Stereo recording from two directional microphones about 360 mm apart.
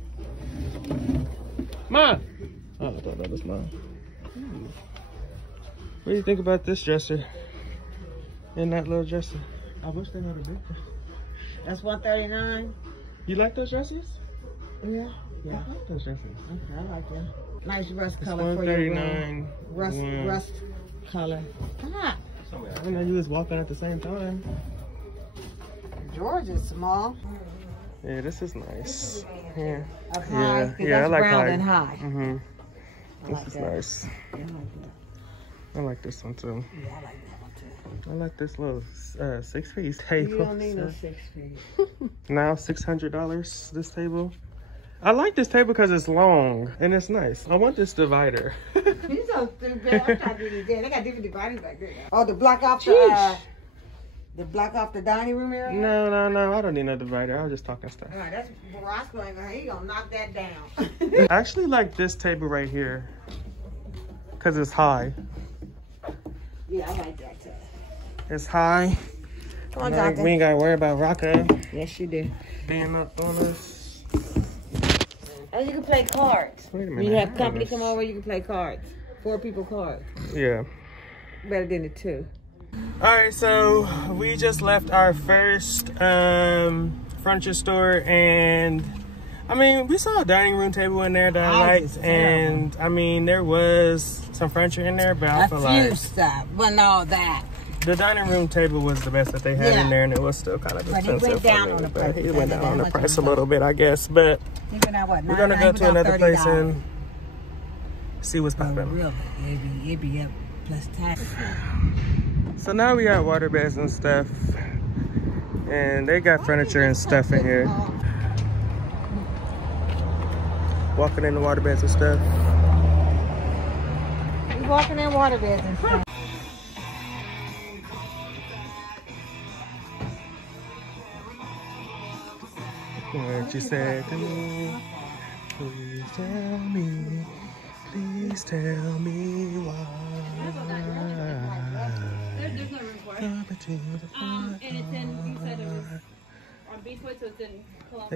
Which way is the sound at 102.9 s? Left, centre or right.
Centre.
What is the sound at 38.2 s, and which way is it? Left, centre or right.
Speech, centre.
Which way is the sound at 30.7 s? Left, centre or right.
Right.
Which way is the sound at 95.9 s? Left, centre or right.
Centre.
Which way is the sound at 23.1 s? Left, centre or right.
Centre.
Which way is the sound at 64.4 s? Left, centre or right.
Centre.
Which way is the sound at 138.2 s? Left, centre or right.
Centre.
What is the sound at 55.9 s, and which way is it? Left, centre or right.
Speech, centre.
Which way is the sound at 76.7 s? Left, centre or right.
Centre.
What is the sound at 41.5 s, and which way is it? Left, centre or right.
Speech, centre.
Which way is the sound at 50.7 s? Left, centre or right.
Centre.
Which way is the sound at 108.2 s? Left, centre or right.
Centre.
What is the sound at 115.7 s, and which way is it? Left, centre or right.
Speech, centre.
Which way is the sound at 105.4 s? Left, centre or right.
Centre.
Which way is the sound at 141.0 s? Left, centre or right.
Centre.